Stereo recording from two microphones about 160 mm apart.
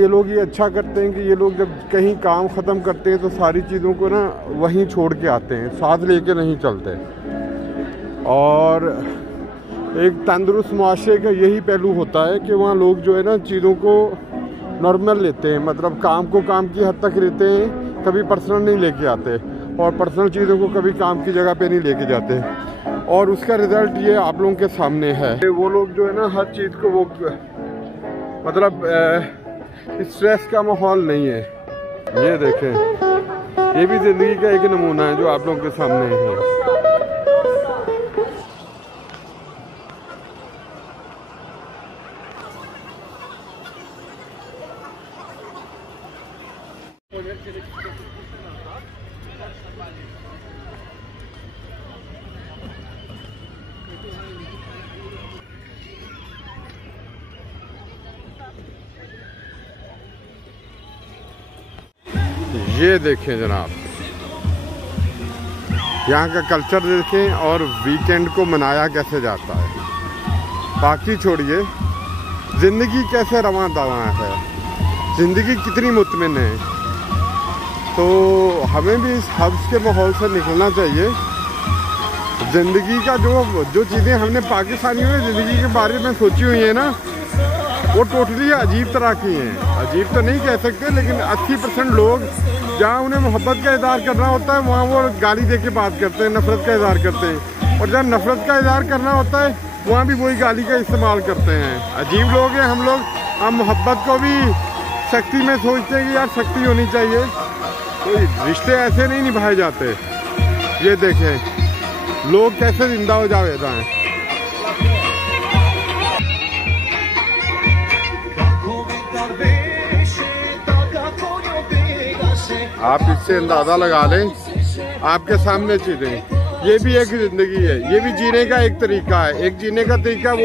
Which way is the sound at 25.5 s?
15° right (ahead or behind).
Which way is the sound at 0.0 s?
25° right (ahead or behind).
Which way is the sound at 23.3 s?
25° right (ahead or behind).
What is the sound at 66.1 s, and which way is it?
Speech, 20° right (ahead or behind).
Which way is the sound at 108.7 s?
5° right (ahead or behind).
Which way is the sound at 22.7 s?
30° right (ahead or behind).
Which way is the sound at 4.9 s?
20° right (ahead or behind).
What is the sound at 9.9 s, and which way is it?
Speech, 40° right (ahead or behind).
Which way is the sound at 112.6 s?
35° right (ahead or behind).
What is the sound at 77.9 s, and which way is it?
Speech, 20° right (ahead or behind).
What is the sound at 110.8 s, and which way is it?
Speech, 20° right (ahead or behind).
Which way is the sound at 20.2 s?
50° right (ahead or behind).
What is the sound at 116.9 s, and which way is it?
Music, 35° right (ahead or behind).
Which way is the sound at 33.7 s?
10° right (ahead or behind).